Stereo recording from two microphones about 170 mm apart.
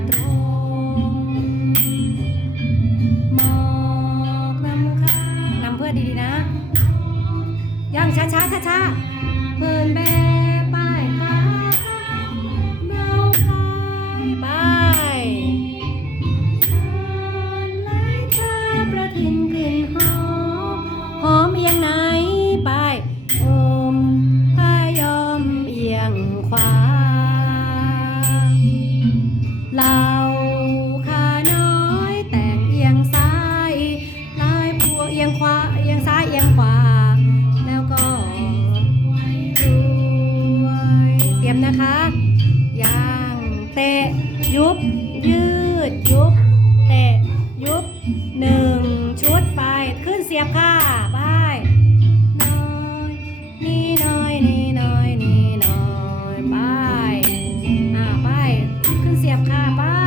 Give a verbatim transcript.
ตรองหมอกนำค้างนำเพื่อนดีๆนะยังช้าช้าช้าช้าเพื่อนเบ้ป้ายป้ายเบาป้ายป้ายไล่ตาประทินกลิ่นหอมหอมเอียงไหนป้ายโอมพายอมเอียงขวาเหล่าขาน้อยแต่งเอียงซ้ายลายผัวเอียงขวาเอียงซ้ายเอียงขวาแล้วก็ด้วยเตรียมนะคะย่างเตะยุบยืดยุบเตะยุบหนึ่งชุดไปขึ้นเสียบค่ะไปน้อยนี่น้อยนี่น้อยนี่น้อยไปอ่าไปขึ้นเสียบค่ะไป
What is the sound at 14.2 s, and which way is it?
Music, 50° left (ahead or behind).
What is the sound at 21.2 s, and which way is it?
Music, 30° left (ahead or behind).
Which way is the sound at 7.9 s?
50° left (ahead or behind).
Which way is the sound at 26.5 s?
45° left (ahead or behind).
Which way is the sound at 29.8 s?
45° left (ahead or behind).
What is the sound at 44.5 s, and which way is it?
Wind chime, 50° left (ahead or behind).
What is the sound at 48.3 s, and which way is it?
Music, 45° left (ahead or behind).